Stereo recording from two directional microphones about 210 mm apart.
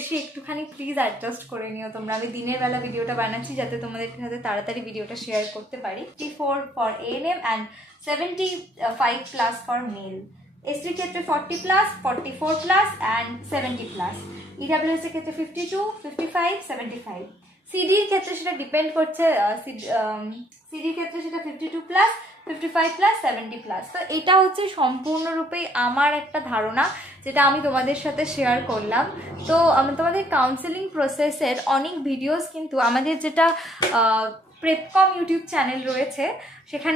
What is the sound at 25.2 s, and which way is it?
A woman's voice, 5° right (ahead or behind).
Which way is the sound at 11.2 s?
10° right (ahead or behind).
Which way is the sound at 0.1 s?
10° right (ahead or behind).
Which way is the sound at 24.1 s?
20° right (ahead or behind).